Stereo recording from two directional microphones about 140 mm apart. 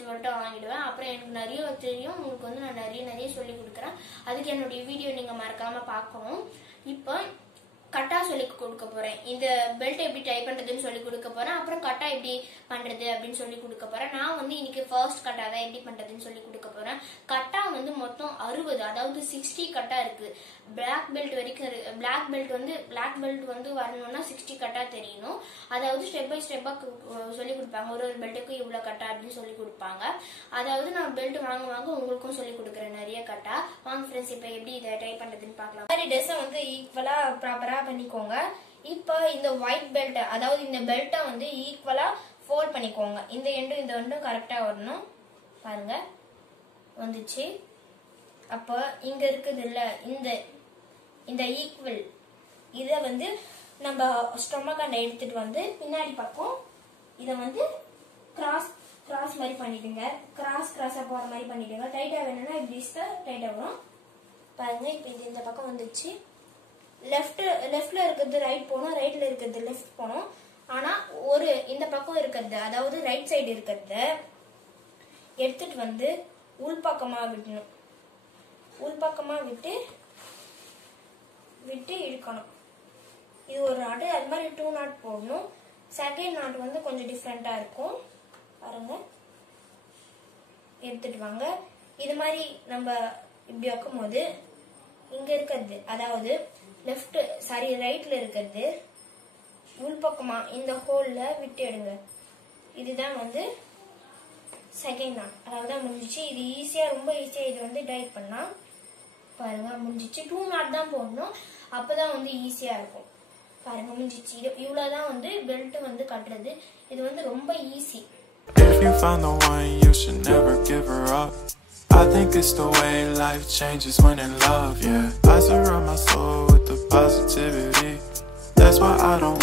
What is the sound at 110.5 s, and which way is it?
A woman's voice, 15° right (ahead or behind).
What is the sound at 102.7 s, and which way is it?
A woman's voice, 15° right (ahead or behind).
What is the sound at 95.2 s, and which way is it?
A woman's voice, 15° right (ahead or behind).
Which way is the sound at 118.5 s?
Centre (ahead or behind).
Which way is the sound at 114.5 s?
10° right (ahead or behind).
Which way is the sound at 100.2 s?
10° right (ahead or behind).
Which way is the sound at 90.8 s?
15° right (ahead or behind).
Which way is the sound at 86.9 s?
15° right (ahead or behind).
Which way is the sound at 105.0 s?
15° right (ahead or behind).